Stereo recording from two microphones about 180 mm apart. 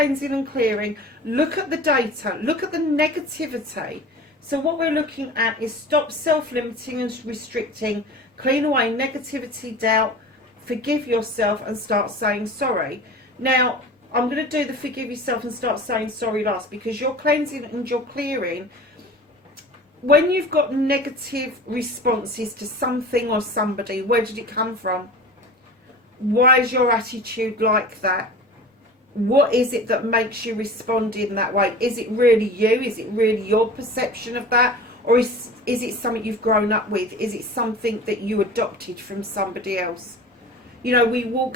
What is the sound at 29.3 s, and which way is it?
A woman's voice, 60° right (ahead or behind).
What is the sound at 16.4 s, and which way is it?
A woman's voice, 55° right (ahead or behind).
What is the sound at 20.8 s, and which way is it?
A woman's voice, 60° right (ahead or behind).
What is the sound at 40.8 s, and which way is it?
A woman's voice, 60° right (ahead or behind).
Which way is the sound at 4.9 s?
55° right (ahead or behind).